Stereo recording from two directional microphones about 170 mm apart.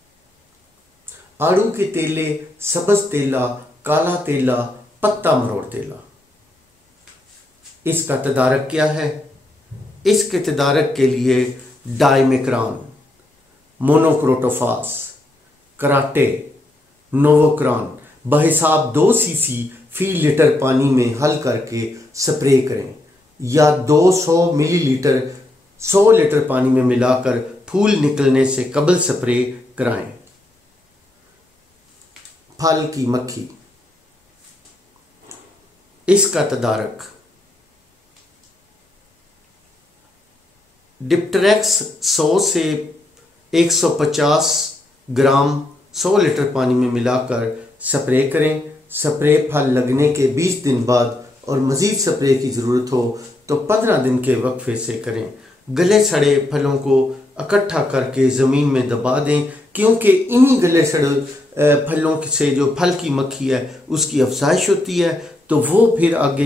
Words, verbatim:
आड़ू के तेले, सबज तेला, काला तेला, पत्ता मरोड़ तेला। इसका तदारक क्या है? इसके तदारक के लिए डाइमेक्रान, मोनोक्रोटोफास, कराटे, नोवोक्रान बहिसाब दो सीसी फी लीटर पानी में हल करके स्प्रे करें, या दो सौ मिलीलीटर सौ लीटर पानी में मिलाकर फूल निकलने से कबल स्प्रे कराएं। फल की मक्खी, इसका तदारक डिप्टेरेक्स सौ से एक सौ पचास ग्राम सौ लीटर पानी में मिलाकर स्प्रे करें। स्प्रे फल लगने के बीस दिन बाद और मजीद स्प्रे की ज़रूरत हो तो पंद्रह दिन के वक्फे से करें। गले सड़े फलों को इकट्ठा करके ज़मीन में दबा दें, क्योंकि इन्हीं गले सड़े फलों से जो फल की मक्खी है उसकी अफजाइश होती है, तो वो फिर आगे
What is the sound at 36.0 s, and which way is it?
Speech, 5° right (ahead or behind).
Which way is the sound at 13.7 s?
10° right (ahead or behind).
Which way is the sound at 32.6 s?
20° right (ahead or behind).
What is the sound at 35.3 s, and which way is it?
Tick-tock, 15° right (ahead or behind).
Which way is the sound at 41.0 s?
Centre (ahead or behind).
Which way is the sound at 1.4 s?
15° right (ahead or behind).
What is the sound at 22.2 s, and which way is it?
A man's voice, 20° right (ahead or behind).